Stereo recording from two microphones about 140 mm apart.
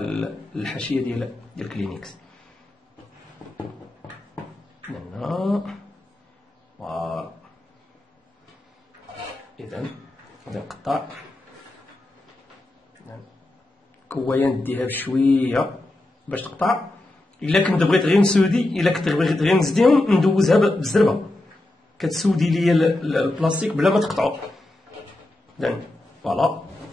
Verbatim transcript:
الحاشيه ديال ديال كلينكس هنا. فوالا اذا غادي نقطع كويه نديها بشويه باش تقطع. الا كنت بغيت غير نسودي، الا كنت بغيت غير نزديهم ندوزها بالزربه كتسودي ليا البلاستيك بلا ما تقطعو. اذا فوالا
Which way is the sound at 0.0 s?
5° left (ahead or behind).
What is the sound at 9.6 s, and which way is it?
A man's voice, centre (ahead or behind).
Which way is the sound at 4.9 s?
Centre (ahead or behind).